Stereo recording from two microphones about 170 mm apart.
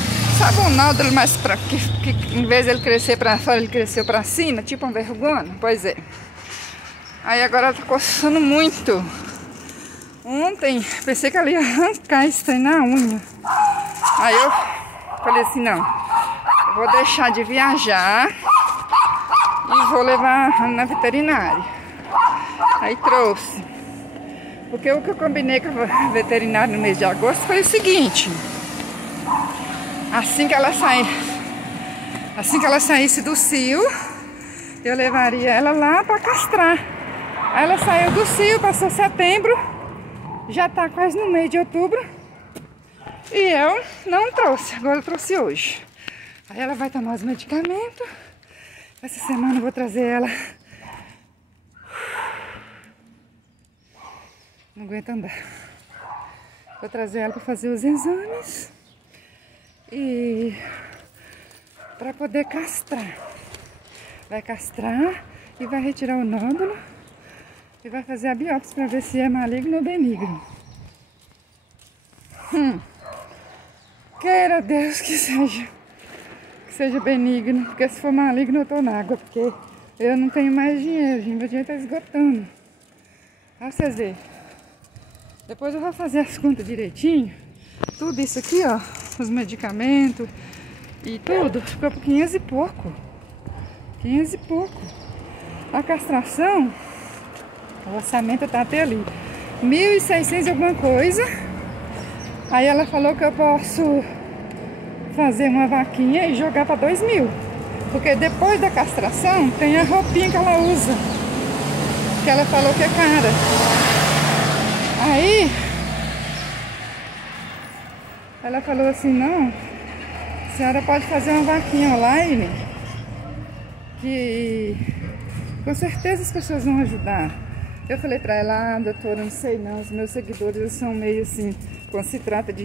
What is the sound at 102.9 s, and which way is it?
Speech, 60° right (ahead or behind).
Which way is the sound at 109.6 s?
5° right (ahead or behind).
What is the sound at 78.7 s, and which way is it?
Speech, 60° right (ahead or behind).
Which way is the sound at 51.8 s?
Centre (ahead or behind).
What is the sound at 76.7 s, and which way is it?
Speech, 10° right (ahead or behind).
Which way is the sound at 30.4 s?
5° right (ahead or behind).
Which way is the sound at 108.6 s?
50° right (ahead or behind).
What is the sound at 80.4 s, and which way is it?
Speech, 70° right (ahead or behind).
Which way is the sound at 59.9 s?
10° right (ahead or behind).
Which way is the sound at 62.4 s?
10° right (ahead or behind).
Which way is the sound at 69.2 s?
60° right (ahead or behind).